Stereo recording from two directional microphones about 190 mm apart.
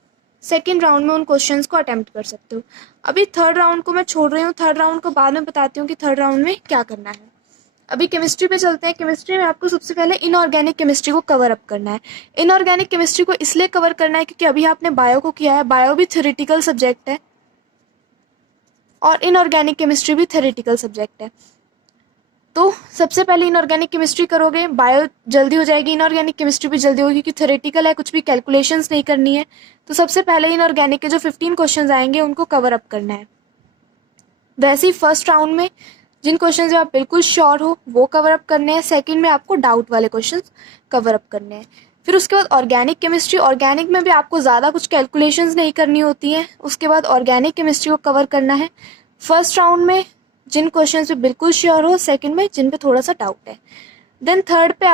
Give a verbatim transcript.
Second round में उन questions को अटेम्प्ट कर सकते हो। अभी थर्ड राउंड को मैं छोड़ रही हूँ, थर्ड राउंड को बाद में बताती हूँ कि थर्ड राउंड में क्या करना है। अभी केमिस्ट्री पे चलते हैं। केमिस्ट्री में आपको सबसे पहले इनऑर्गेनिक केमिस्ट्री को कवर अप करना है। इनऑर्गेनिक केमिस्ट्री को इसलिए कवर करना है क्योंकि अभी आपने बायो को किया है, बायो भी थ्योरेटिकल सब्जेक्ट है और इनऑर्गेनिक केमिस्ट्री भी थ्योरेटिकल सब्जेक्ट है। तो सबसे पहले इनऑर्गेनिक केमिस्ट्री करोगे, बायो जल्दी हो जाएगी, इनऑर्गेनिक केमिस्ट्री भी जल्दी होगी क्योंकि थ्योरेटिकल है, कुछ भी कैलकुलेशंस नहीं करनी है। तो सबसे पहले इनऑर्गेनिक के जो फिफ्टीन क्वेश्चंस आएंगे उनको कवर अप करना है। वैसे ही फर्स्ट राउंड में जिन क्वेश्चन से आप बिल्कुल श्योर हो वो कवर अप करने हैं, सेकंड में आपको डाउट वाले क्वेश्चन कवर अप करने हैं। फिर उसके बाद ऑर्गेनिक केमिस्ट्री, ऑर्गेनिक में भी आपको ज़्यादा कुछ कैलकुलेशंस नहीं करनी होती हैं। उसके बाद ऑर्गेनिक केमिस्ट्री को कवर करना है। फर्स्ट राउंड में जिन क्वेश्चन पे बिल्कुल श्योर हो, सेकंड में जिन पे थोड़ा सा डाउट है, देन थर्ड पे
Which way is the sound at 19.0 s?
30° right (ahead or behind).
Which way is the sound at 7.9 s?
15° right (ahead or behind).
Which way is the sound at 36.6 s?
25° right (ahead or behind).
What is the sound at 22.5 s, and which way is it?
Speech, 30° right (ahead or behind).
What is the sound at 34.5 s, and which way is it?
A woman's voice, 25° right (ahead or behind).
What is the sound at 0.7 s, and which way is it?
A woman's voice, 35° right (ahead or behind).